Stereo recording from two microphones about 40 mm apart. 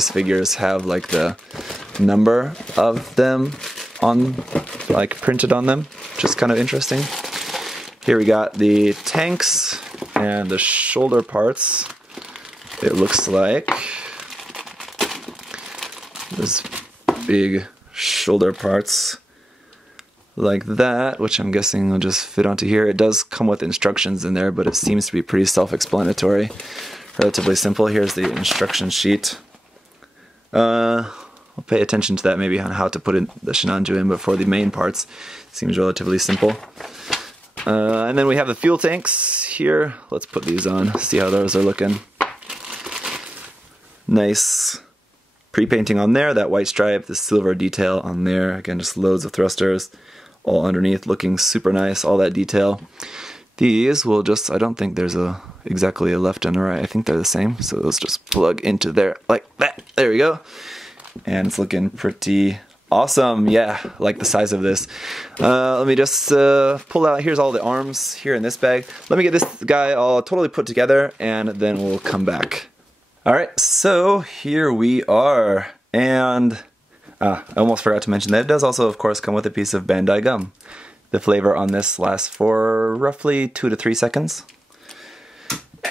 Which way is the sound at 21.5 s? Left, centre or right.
Centre.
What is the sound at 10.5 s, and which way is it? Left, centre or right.
Speech, right.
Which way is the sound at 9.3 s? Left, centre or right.
Centre.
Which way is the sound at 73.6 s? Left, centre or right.
Centre.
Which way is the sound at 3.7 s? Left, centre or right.
Centre.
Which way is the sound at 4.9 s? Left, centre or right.
Right.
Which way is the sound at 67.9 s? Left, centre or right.
Centre.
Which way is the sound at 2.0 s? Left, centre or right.
Centre.